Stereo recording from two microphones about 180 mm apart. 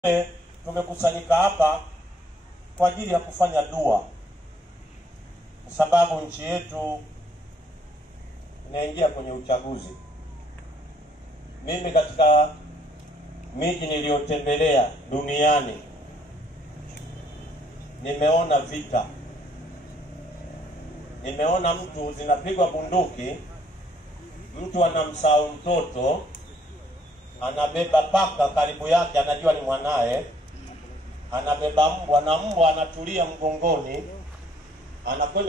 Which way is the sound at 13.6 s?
35° left (ahead or behind).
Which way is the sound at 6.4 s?
10° right (ahead or behind).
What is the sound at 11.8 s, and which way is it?
Speech, 35° left (ahead or behind).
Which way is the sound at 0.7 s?
15° right (ahead or behind).